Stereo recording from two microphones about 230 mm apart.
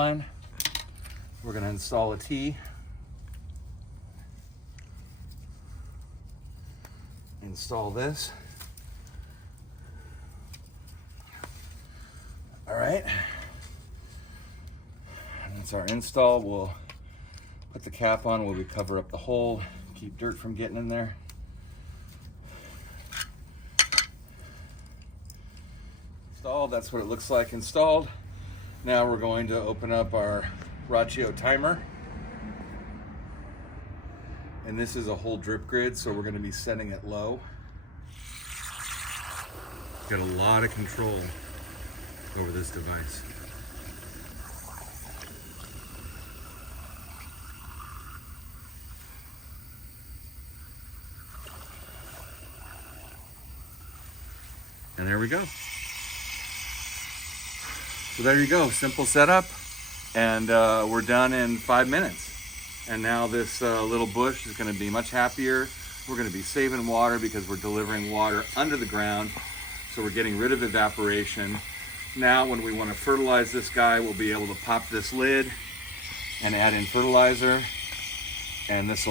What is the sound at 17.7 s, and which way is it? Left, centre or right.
Speech, left.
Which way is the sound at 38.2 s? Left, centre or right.
Centre.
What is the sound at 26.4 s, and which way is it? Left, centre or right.
Speech, left.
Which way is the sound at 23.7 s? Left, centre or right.
Left.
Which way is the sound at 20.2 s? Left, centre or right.
Left.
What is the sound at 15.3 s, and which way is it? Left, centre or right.
Speech, left.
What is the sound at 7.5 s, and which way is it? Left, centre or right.
Speech, centre.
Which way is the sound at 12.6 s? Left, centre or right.
Left.